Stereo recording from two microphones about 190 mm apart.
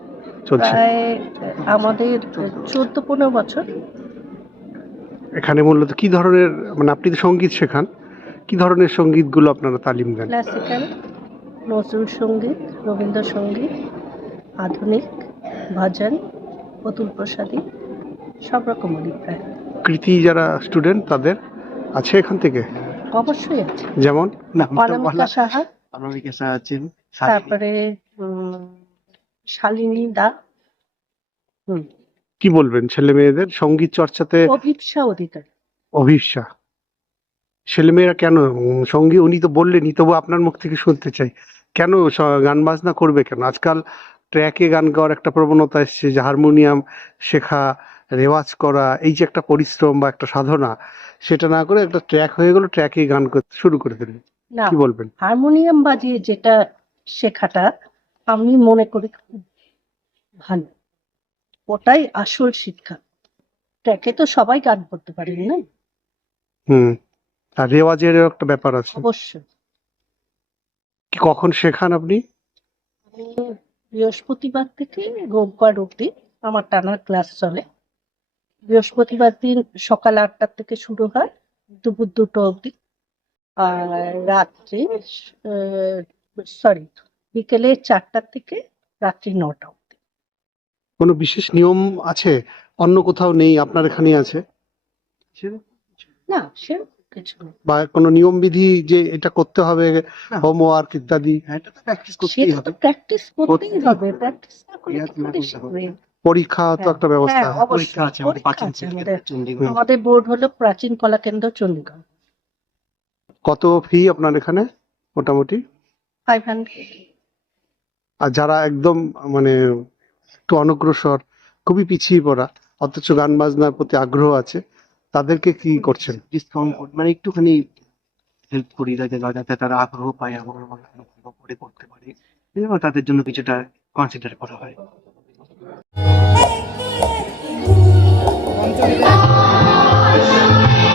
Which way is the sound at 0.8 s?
15° right (ahead or behind).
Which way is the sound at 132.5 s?
10° left (ahead or behind).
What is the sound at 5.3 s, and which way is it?
Speech, 5° left (ahead or behind).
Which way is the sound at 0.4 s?
10° left (ahead or behind).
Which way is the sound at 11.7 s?
15° right (ahead or behind).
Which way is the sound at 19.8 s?
10° left (ahead or behind).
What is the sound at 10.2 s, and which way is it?
Speech, 15° right (ahead or behind).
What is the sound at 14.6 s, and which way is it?
Speech, 15° right (ahead or behind).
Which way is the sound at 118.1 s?
15° left (ahead or behind).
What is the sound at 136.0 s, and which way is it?
Music, 15° right (ahead or behind).